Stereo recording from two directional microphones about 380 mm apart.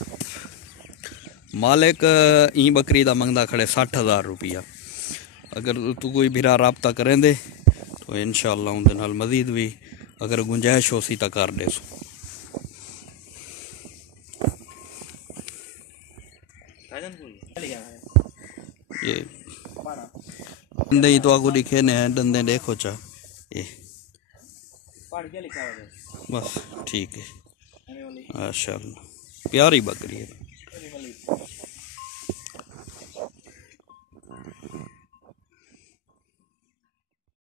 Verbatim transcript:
मालिक ई बकरी का मंगदा खड़े सठ हज़ार रुपया। अगर तू कोई बिरा रबता करेंदे तो इंशाअल्लाह उनके नाल मजीद भी अगर गुंजाइश हो सी तो कर दे सो। ये डंडे ही तो आपको दिखे ने डंडे देखो चा ये बस ठीक है माशाअल्लाह प्यारी बकरी है।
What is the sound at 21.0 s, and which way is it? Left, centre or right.
Speech, left.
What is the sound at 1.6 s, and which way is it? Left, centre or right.
Speech, left.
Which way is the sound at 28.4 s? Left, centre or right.
Left.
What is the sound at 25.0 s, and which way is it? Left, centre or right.
Speech, left.